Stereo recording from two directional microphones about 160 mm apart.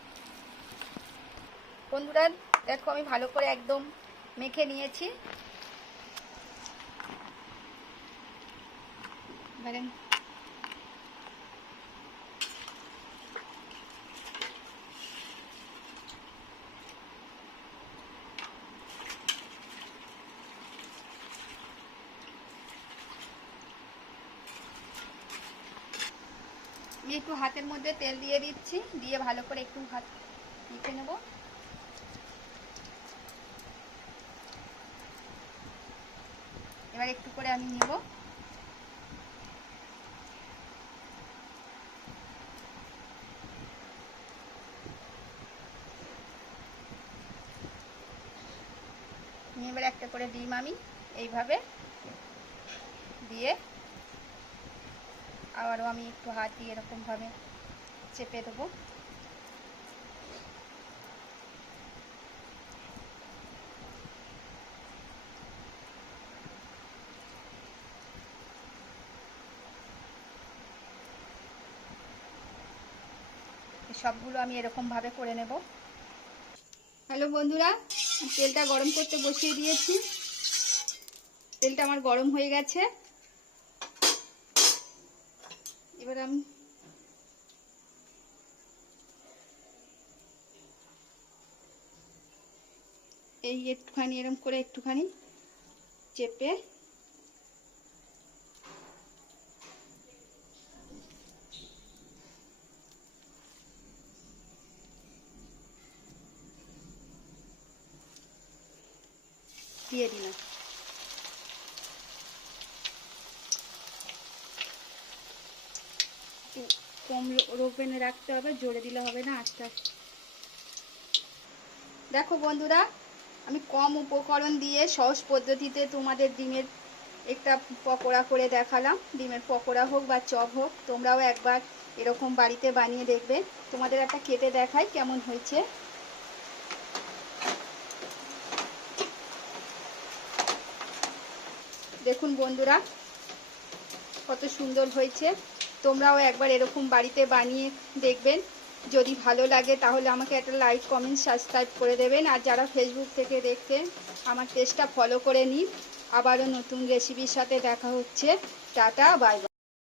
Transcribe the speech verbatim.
বন্ধুরা দেখো আমি ভালো করে একদম মেখে নিয়েছি। এবারে একটু হাতের মধ্যে তেল দিয়ে দিচ্ছি, দিয়ে ভালো করে একটু হাত মেখে নেব। এবার একটু করে আমি নেব। এবার একটা করে ডিম আমি এইভাবে দিয়ে আবারও আমি একটু হাত দিয়ে এরকমভাবে চেপে দেবো। সবগুলো আমি এরকমভাবে করে নেব। হ্যালো বন্ধুরা, তেলটা গরম করতে বসিয়ে দিয়েছি। তেলটা আমার গরম হয়ে গেছে। এবার আমি এই একটুখানি এরকম করে একটুখানি চেপে দিয়ে দিলাম। কম ওভেনে রাখতে হবে, জোরে দিলে হবে না আস্তে আস্তে। দেখো বন্ধুরা, আমি কম উপকরণ দিয়ে সহজ পদ্ধতিতে তোমাদের ডিমের একটা পকোড়া করে দেখালাম। ডিমের পকোড়া হোক বা চপ হোক, তোমরাও একবার এরকম বাড়িতে বানিয়ে দেখবে। তোমাদের একটা কেটে দেখাই কেমন হয়েছে। দেখুন বন্ধুরা কত সুন্দর হয়েছে। তোমরাও একবার এরকম বাড়িতে বানিয়ে দেখবেন। যদি ভালো লাগে তাহলে আমাকে একটা লাইক কমেন্ট সাবস্ক্রাইব করে দেবেন। আর যারা ফেসবুক থেকে দেখছেন আমার পেজটা ফলো করে নিন। আবারও নতুন রেসিপির সাথে দেখা হচ্ছে। Tata, bye bye.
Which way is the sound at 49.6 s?
15° right (ahead or behind).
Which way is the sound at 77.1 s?
50° left (ahead or behind).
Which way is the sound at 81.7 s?
55° left (ahead or behind).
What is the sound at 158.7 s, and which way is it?
Speech, 45° left (ahead or behind).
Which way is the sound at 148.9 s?
40° left (ahead or behind).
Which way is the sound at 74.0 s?
10° left (ahead or behind).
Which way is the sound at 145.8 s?
40° left (ahead or behind).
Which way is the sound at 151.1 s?
40° left (ahead or behind).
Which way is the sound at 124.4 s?
40° left (ahead or behind).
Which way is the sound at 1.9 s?
5° left (ahead or behind).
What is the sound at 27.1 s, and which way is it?
A woman's voice, 10° left (ahead or behind).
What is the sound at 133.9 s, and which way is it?
Speech, 45° left (ahead or behind).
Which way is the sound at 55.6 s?
Centre (ahead or behind).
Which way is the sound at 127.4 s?
50° left (ahead or behind).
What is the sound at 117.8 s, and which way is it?
Speech, 60° left (ahead or behind).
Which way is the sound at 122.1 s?
45° left (ahead or behind).